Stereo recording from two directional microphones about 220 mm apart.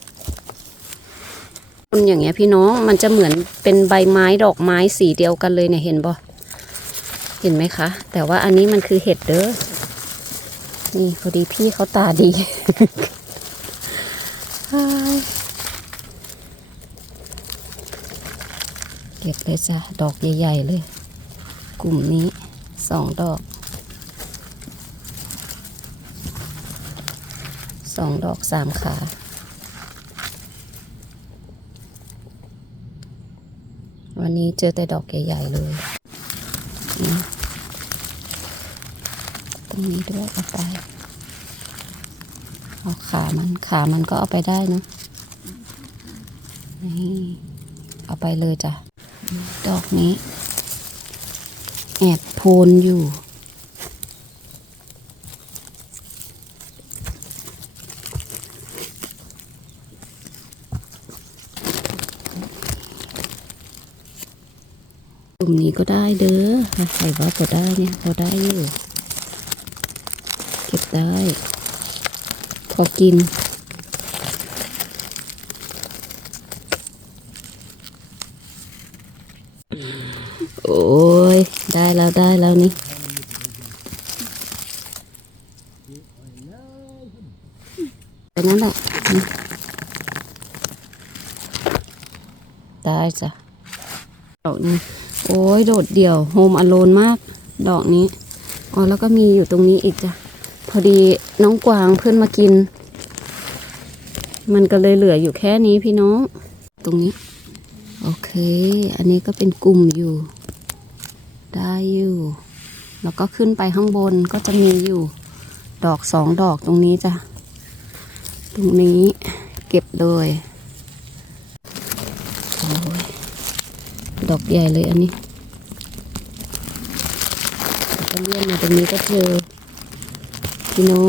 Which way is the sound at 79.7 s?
20° right (ahead or behind).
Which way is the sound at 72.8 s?
25° right (ahead or behind).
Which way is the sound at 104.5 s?
10° right (ahead or behind).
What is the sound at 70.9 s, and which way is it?
Crumpling, 25° right (ahead or behind).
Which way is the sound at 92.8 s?
20° right (ahead or behind).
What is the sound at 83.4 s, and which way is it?
Crumpling, 5° right (ahead or behind).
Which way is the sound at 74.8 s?
35° left (ahead or behind).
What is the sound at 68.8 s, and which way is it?
Crumpling, 10° right (ahead or behind).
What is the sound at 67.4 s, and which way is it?
Speech, 35° right (ahead or behind).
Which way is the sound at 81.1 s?
20° right (ahead or behind).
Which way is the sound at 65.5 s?
25° right (ahead or behind).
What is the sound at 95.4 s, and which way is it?
Speech, 20° right (ahead or behind).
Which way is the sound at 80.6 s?
40° right (ahead or behind).